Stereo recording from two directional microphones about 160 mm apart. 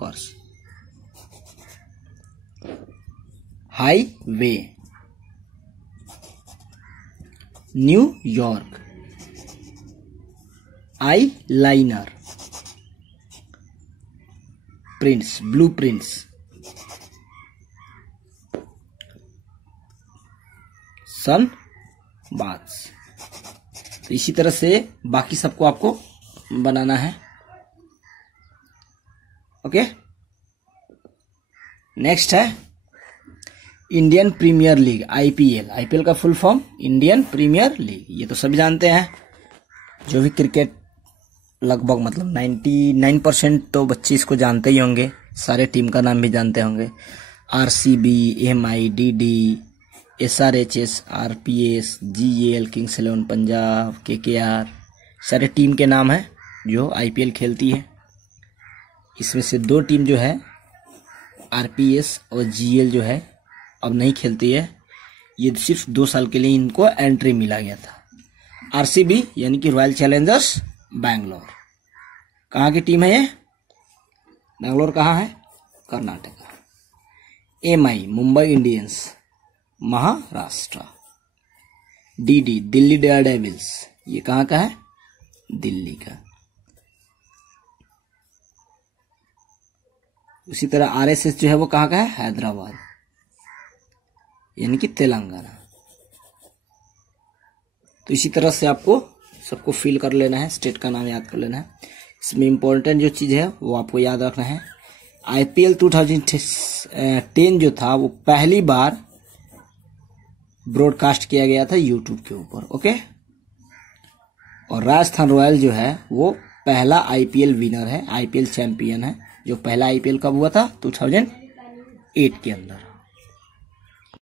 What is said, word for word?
Purse. Highway, New York. Eyeliner, prints, blueprints. सन baths. तो इसी तरह से बाकी सबको आपको बनाना है। ओके, नेक्स्ट है Indian premiere league, IPL. IPL का full form Indian premiere league, ये तो सभी जानते हैं। जो भी क्रिकेट लगभग मतलब निन्यानवे परसेंट तो बच्चे इसको जानते ही होंगे, सारे टीम का नाम भी जानते होंगे। RCB, MI, DD, एसआरएचएस, RPS, GL, Kings eleven Punjab, KKR, सारे टीम के नाम हैं जो आईपीएल खेलती है। इसमें से दो टीम जो है आरपीएस और जीएल जो है अब नहीं खेलती है। ये सिर्फ दो साल के लिए इनको एंट्री मिला गया था। आरसीबी यानी कि रॉयल चैलेंजर्स बैंगलोर, कहाँ की टीम है ये? बैंगलोर कहाँ है? Karnataka. MI Mumbai Indians, Maharashtra. DD Delhi Daredevils, ये कहाँ का है? दिल्ली का। उसी तरह आरएसएस जो है वो कहाँ का है? हैदराबाद यानी कि तेलंगाना। तो इसी तरह से आपको सबको फिल कर लेना है, स्टेट का नाम याद कर लेना है। इसमें इंपॉर्टेंट जो चीज है वो आपको याद रखना है। आईपीएल दो हज़ार दस जो था वो पहली बार ब्रॉडकास्ट किया गया था यूट्यूब के ऊपर। ओके, और राजस्थान रॉयल जो है वो पहला आईपीएल विनर है, आईपीएल चैंपियन है। जो पहला आईपीएल कब हुआ था? दो हज़ार आठ के अंदर।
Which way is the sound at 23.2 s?
Centre (ahead or behind).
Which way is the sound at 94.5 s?
20° right (ahead or behind).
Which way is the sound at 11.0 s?
25° right (ahead or behind).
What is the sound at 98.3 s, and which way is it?
Speech, 25° right (ahead or behind).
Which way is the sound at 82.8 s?
30° right (ahead or behind).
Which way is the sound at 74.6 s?
25° right (ahead or behind).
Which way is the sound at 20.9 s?
25° right (ahead or behind).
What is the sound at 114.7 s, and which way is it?
Speech, 20° right (ahead or behind).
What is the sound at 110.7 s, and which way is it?
Speech, 20° right (ahead or behind).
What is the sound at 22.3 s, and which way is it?
Speech, 20° right (ahead or behind).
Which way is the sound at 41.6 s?
20° right (ahead or behind).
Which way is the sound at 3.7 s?
20° right (ahead or behind).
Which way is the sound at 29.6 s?
20° right (ahead or behind).